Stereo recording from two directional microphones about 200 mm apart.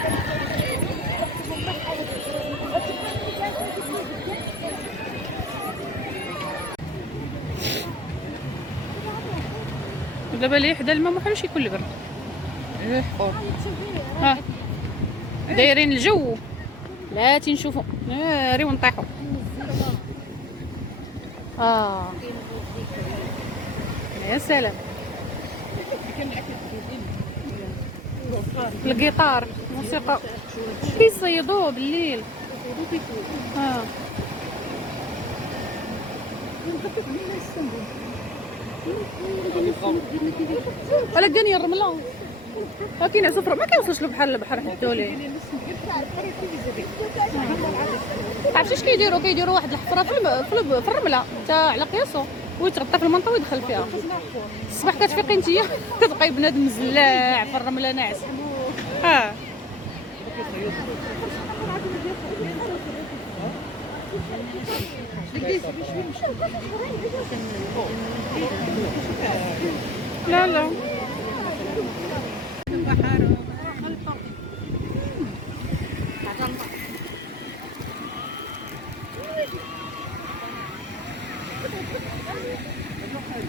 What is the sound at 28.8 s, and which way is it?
Speech, 10° left (ahead or behind).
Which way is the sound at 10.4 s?
Centre (ahead or behind).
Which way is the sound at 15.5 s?
5° left (ahead or behind).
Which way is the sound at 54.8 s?
15° left (ahead or behind).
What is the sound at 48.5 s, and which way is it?
Speech, 15° left (ahead or behind).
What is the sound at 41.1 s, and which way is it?
Speech, 15° left (ahead or behind).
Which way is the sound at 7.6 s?
60° right (ahead or behind).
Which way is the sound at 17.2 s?
25° left (ahead or behind).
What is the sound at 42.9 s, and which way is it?
Speech, 15° left (ahead or behind).